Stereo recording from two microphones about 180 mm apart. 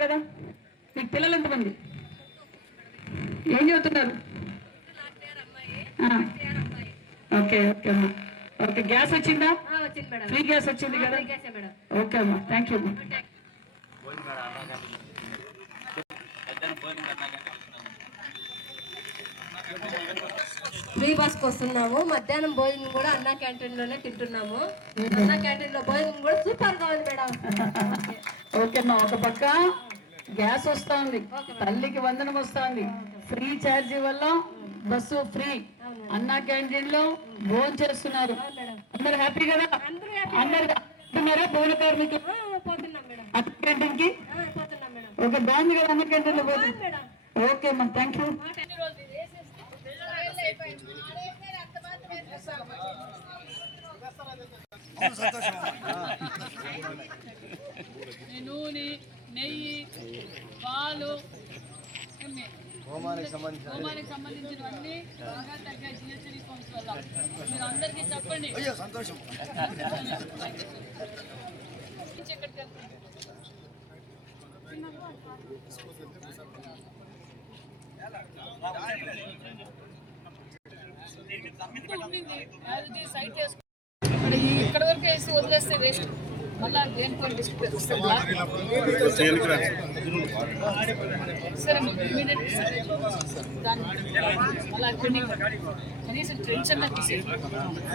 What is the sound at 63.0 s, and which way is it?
Speech, 15° right (ahead or behind).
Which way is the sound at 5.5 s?
35° left (ahead or behind).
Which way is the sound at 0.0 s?
35° left (ahead or behind).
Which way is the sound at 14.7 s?
25° left (ahead or behind).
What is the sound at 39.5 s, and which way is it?
A woman's voice, 40° left (ahead or behind).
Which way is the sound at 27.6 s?
35° left (ahead or behind).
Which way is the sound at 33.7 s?
35° left (ahead or behind).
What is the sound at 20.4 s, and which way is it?
A woman's voice, 35° left (ahead or behind).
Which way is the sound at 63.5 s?
25° right (ahead or behind).